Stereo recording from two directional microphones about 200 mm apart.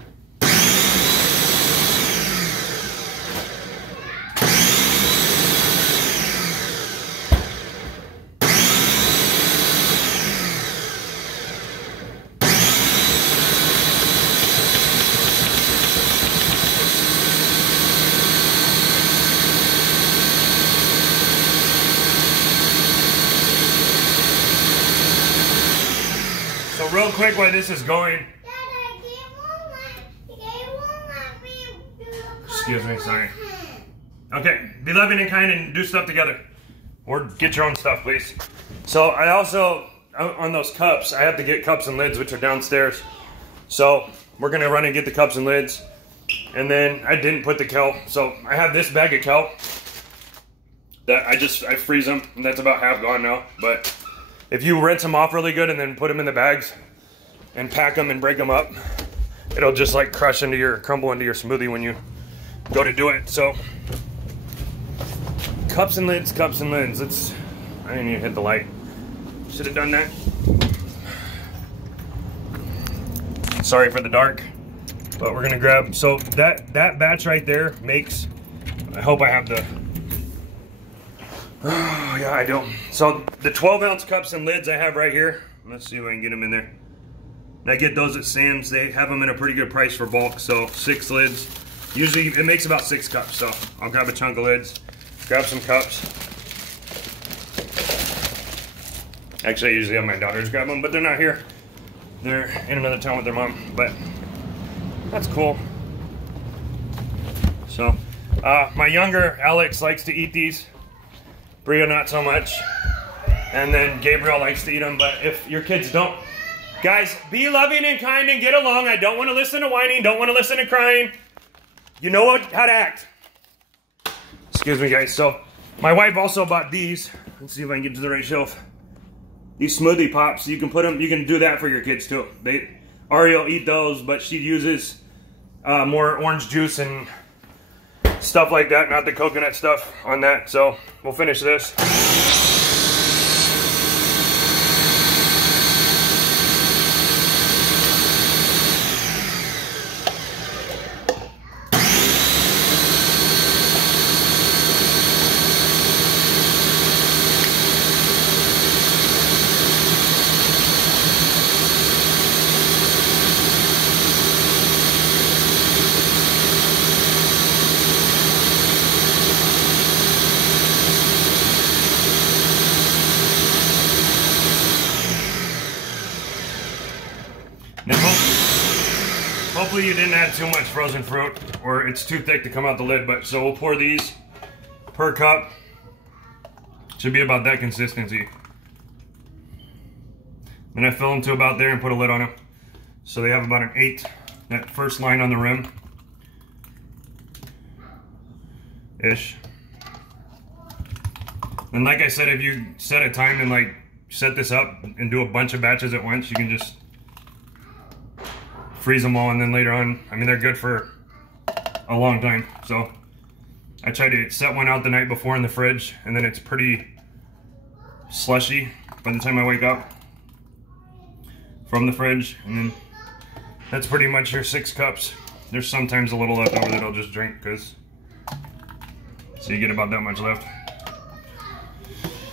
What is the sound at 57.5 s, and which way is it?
Speech, 20° right (ahead or behind).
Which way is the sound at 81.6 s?
10° right (ahead or behind).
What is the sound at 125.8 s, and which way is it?
Speech, centre (ahead or behind).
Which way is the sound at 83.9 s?
25° right (ahead or behind).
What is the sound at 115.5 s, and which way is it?
Speech, 30° right (ahead or behind).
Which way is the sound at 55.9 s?
15° right (ahead or behind).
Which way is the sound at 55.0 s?
5° right (ahead or behind).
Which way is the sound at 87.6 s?
25° right (ahead or behind).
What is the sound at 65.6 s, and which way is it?
Speech, 15° right (ahead or behind).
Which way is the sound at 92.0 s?
25° right (ahead or behind).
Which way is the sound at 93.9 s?
25° right (ahead or behind).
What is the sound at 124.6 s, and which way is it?
Speech, 15° left (ahead or behind).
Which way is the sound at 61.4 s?
5° right (ahead or behind).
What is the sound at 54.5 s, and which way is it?
Speech, 20° right (ahead or behind).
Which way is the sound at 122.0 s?
15° left (ahead or behind).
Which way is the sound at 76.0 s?
25° right (ahead or behind).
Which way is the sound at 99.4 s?
5° right (ahead or behind).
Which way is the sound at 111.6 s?
10° right (ahead or behind).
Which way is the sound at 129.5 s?
25° left (ahead or behind).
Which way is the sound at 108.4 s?
5° right (ahead or behind).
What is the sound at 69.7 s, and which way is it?
Speech, 15° right (ahead or behind).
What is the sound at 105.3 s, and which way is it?
Speech, 15° right (ahead or behind).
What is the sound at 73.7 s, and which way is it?
Speech, 5° right (ahead or behind).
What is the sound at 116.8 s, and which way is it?
A man's voice, 15° right (ahead or behind).